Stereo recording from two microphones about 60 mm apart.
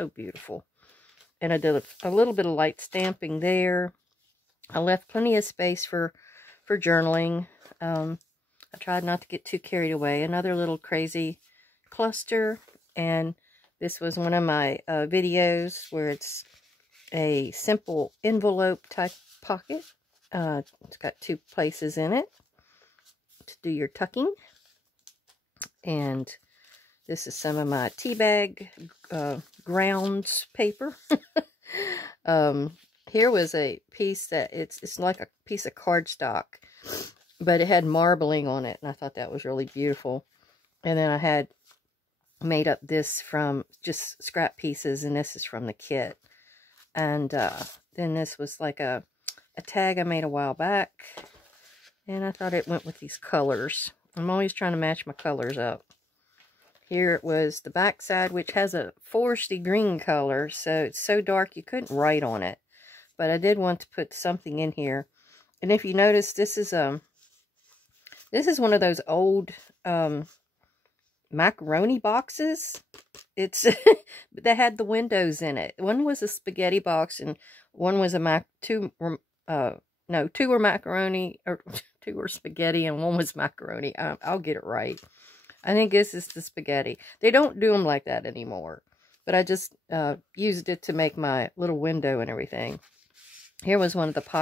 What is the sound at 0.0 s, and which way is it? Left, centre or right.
Speech, left.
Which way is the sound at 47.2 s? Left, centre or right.
Left.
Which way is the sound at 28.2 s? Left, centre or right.
Left.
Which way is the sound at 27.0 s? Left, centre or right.
Left.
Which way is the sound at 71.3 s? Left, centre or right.
Left.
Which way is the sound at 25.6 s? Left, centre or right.
Left.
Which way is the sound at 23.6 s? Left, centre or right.
Left.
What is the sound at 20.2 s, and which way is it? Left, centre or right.
Speech, left.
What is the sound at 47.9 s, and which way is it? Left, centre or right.
Speech, left.